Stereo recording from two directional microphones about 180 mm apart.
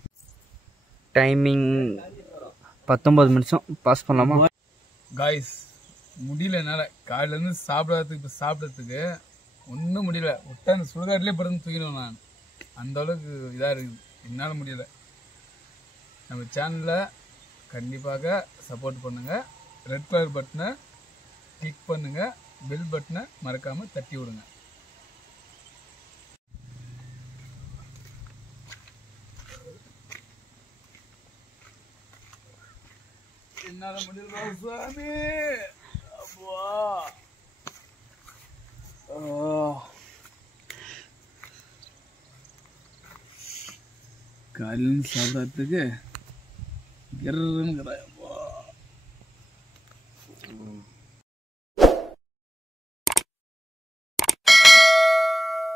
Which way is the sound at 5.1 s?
10° left (ahead or behind).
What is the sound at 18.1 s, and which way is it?
Speech, 5° left (ahead or behind).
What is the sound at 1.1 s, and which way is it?
Speech, centre (ahead or behind).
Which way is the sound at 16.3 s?
10° left (ahead or behind).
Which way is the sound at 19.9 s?
10° left (ahead or behind).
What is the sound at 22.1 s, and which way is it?
A man's voice, 10° left (ahead or behind).